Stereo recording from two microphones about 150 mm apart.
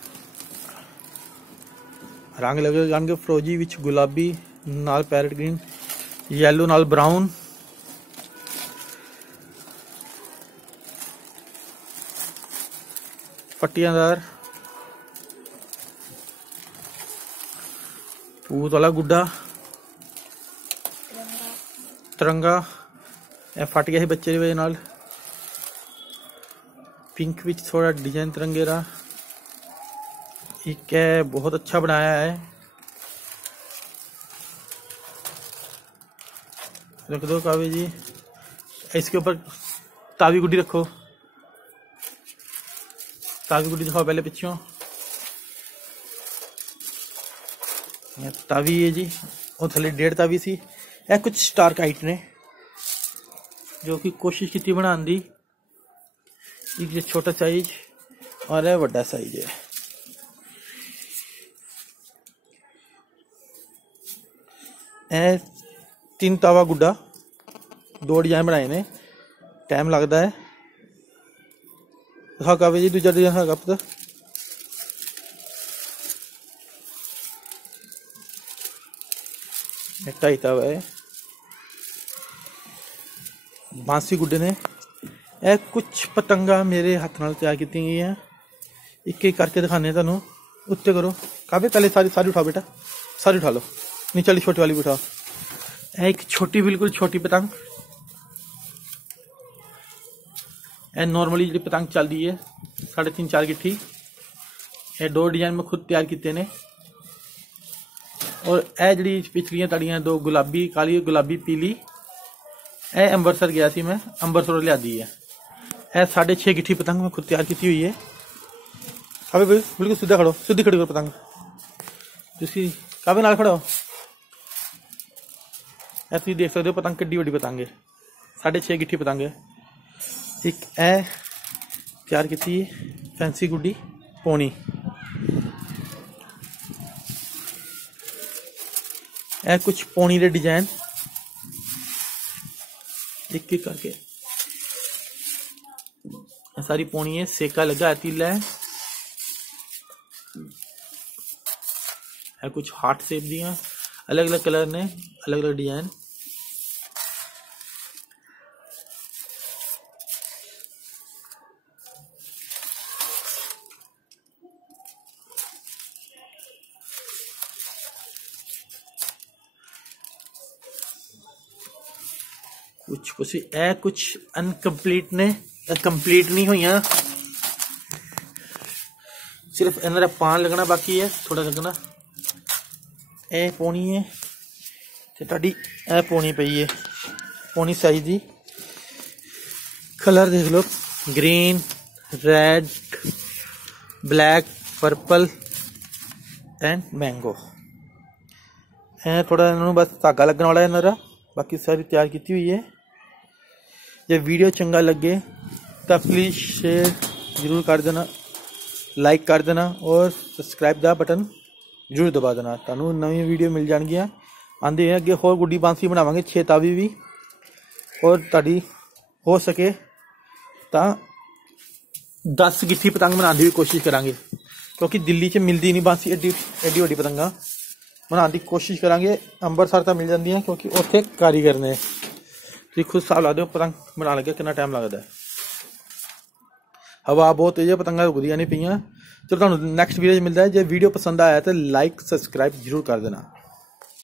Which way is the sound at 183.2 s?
5° right (ahead or behind).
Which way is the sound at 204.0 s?
10° right (ahead or behind).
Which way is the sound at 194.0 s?
Centre (ahead or behind).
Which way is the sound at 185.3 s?
5° right (ahead or behind).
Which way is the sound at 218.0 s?
10° right (ahead or behind).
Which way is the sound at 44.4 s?
5° right (ahead or behind).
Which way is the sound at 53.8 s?
10° right (ahead or behind).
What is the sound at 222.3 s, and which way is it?
Speech, 35° right (ahead or behind).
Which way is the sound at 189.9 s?
Centre (ahead or behind).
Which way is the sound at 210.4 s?
Centre (ahead or behind).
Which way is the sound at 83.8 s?
Centre (ahead or behind).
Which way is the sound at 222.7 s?
15° right (ahead or behind).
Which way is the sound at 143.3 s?
Centre (ahead or behind).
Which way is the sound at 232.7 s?
Centre (ahead or behind).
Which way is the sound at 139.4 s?
Centre (ahead or behind).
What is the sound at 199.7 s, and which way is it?
A man's voice, 5° right (ahead or behind).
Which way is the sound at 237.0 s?
Centre (ahead or behind).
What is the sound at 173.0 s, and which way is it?
Speech, centre (ahead or behind).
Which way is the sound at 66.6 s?
Centre (ahead or behind).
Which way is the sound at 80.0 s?
5° right (ahead or behind).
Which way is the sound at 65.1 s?
Centre (ahead or behind).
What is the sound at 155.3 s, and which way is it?
Speech, 5° right (ahead or behind).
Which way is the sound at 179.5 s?
15° right (ahead or behind).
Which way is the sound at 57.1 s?
10° right (ahead or behind).